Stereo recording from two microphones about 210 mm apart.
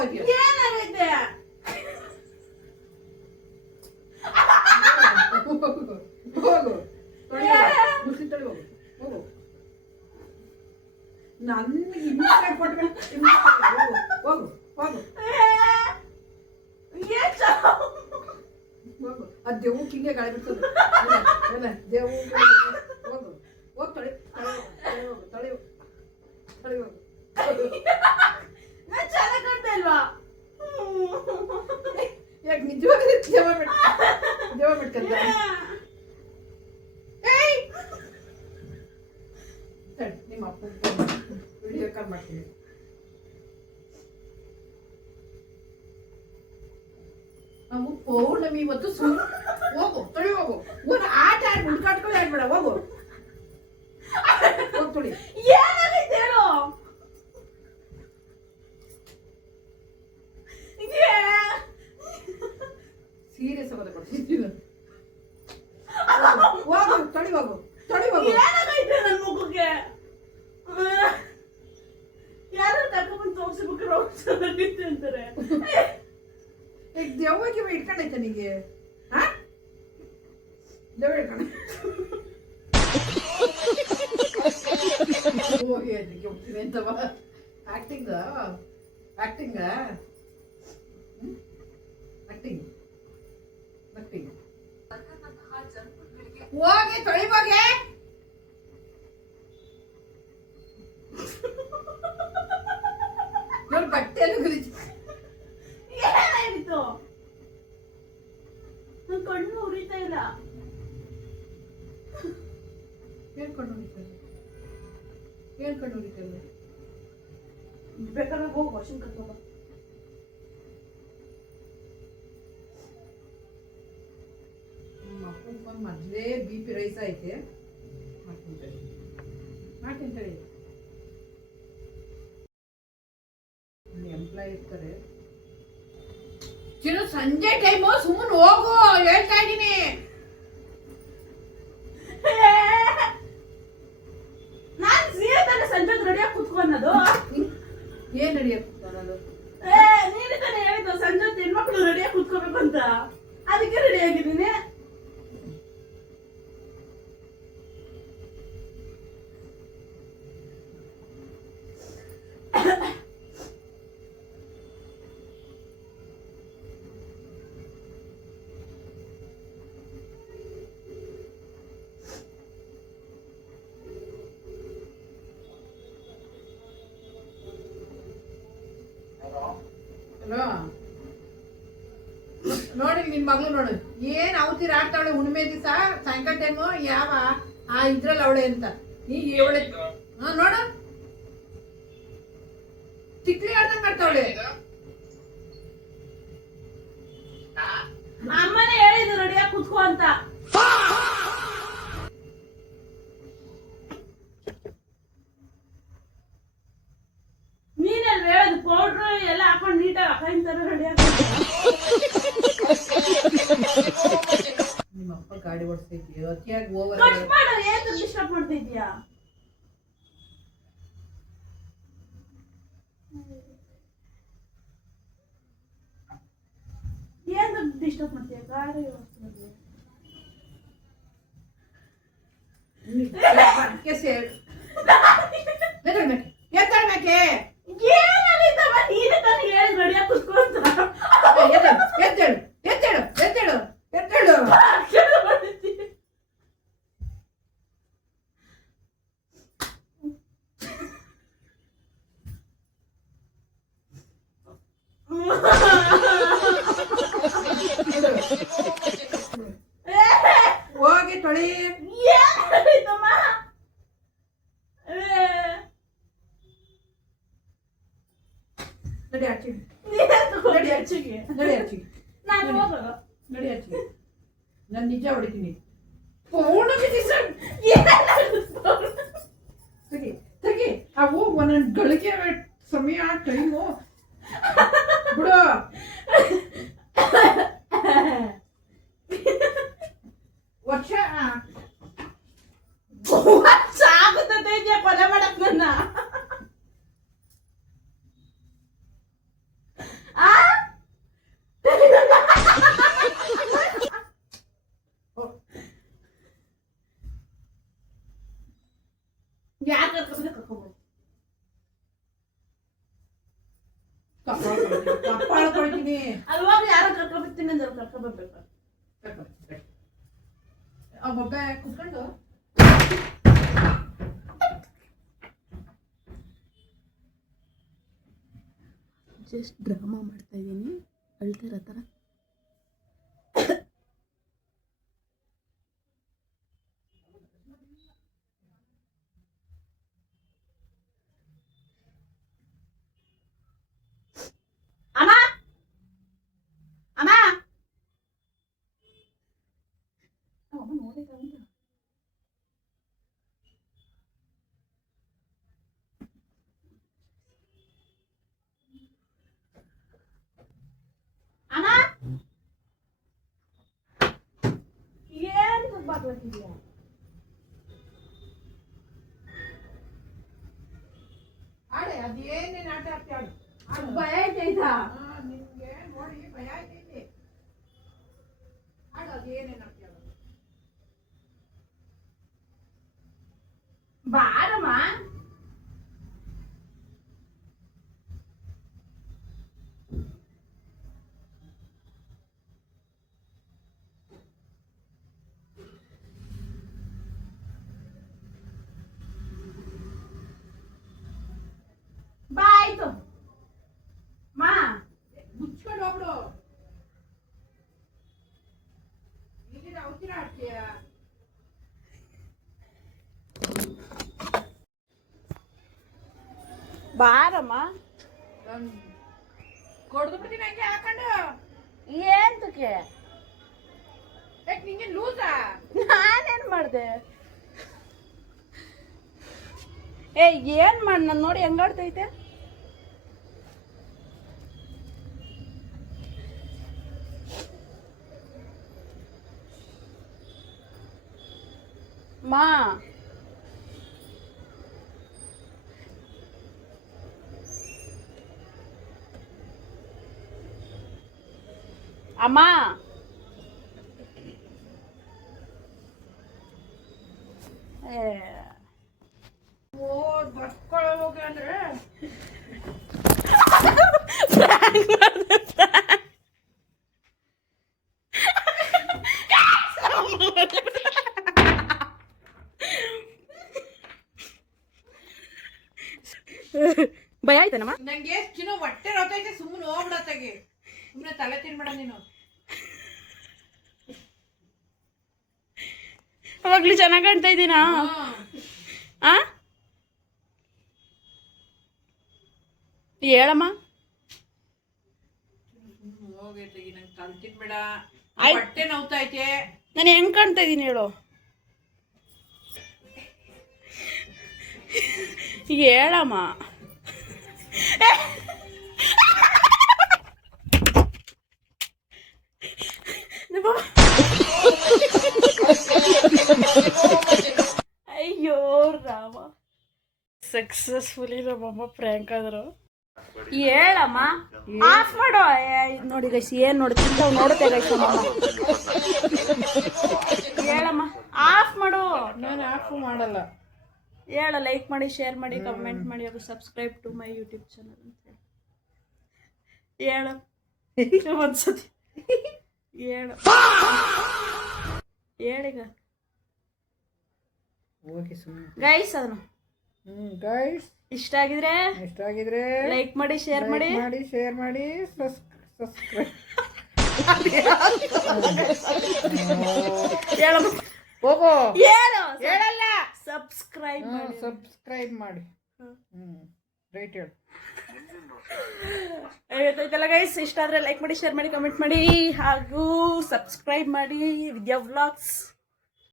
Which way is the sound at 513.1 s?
Centre (ahead or behind).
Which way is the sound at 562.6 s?
10° left (ahead or behind).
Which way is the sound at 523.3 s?
20° right (ahead or behind).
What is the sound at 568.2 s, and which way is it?
Speech, 10° right (ahead or behind).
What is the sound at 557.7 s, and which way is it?
A woman's voice, centre (ahead or behind).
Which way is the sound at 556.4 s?
25° right (ahead or behind).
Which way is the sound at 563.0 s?
15° right (ahead or behind).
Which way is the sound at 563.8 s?
15° left (ahead or behind).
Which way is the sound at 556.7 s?
Centre (ahead or behind).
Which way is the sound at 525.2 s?
10° right (ahead or behind).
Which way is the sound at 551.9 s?
10° left (ahead or behind).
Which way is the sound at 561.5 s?
20° right (ahead or behind).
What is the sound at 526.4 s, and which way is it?
A woman's voice, 10° right (ahead or behind).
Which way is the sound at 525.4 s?
10° left (ahead or behind).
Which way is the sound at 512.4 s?
40° right (ahead or behind).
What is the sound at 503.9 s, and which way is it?
Music, 20° right (ahead or behind).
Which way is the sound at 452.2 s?
35° right (ahead or behind).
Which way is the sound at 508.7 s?
30° right (ahead or behind).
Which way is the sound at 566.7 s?
10° left (ahead or behind).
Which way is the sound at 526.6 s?
Centre (ahead or behind).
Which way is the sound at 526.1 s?
Centre (ahead or behind).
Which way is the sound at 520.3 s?
5° right (ahead or behind).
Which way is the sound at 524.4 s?
10° left (ahead or behind).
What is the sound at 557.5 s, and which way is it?
Speech, 15° right (ahead or behind).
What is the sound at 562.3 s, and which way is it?
A woman's voice, 15° left (ahead or behind).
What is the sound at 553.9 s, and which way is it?
A woman's voice, 10° left (ahead or behind).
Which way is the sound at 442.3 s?
45° right (ahead or behind).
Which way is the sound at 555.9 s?
Centre (ahead or behind).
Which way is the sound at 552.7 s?
20° right (ahead or behind).